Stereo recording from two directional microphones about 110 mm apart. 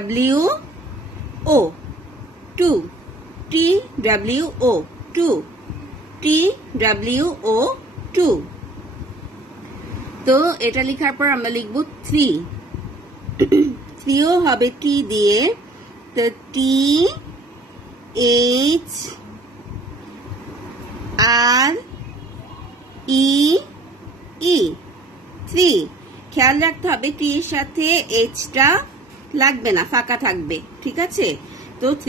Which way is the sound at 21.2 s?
35° right (ahead or behind).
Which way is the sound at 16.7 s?
35° right (ahead or behind).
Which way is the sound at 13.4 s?
25° right (ahead or behind).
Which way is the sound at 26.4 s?
30° right (ahead or behind).